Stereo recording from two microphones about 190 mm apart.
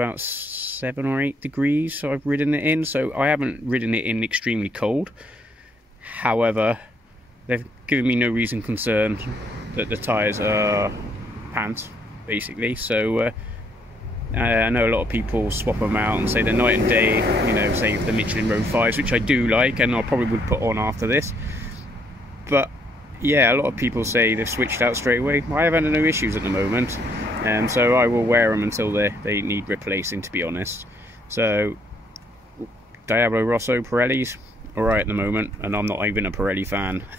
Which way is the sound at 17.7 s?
10° right (ahead or behind).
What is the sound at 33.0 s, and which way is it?
Speech, 10° right (ahead or behind).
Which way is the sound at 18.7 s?
10° right (ahead or behind).